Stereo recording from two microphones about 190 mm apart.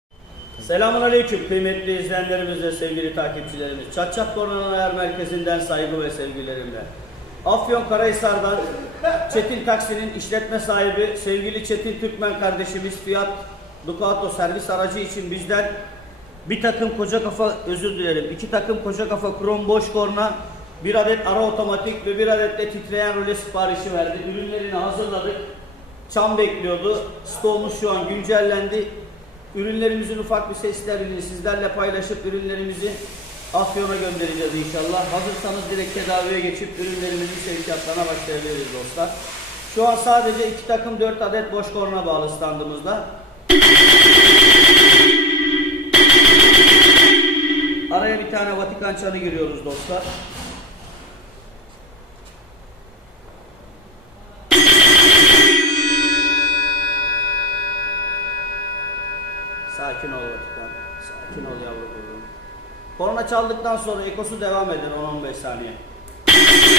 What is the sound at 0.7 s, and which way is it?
A man's voice, 20° left (ahead or behind).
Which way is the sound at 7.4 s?
20° left (ahead or behind).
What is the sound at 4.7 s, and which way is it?
Speech, 20° left (ahead or behind).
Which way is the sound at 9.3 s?
20° left (ahead or behind).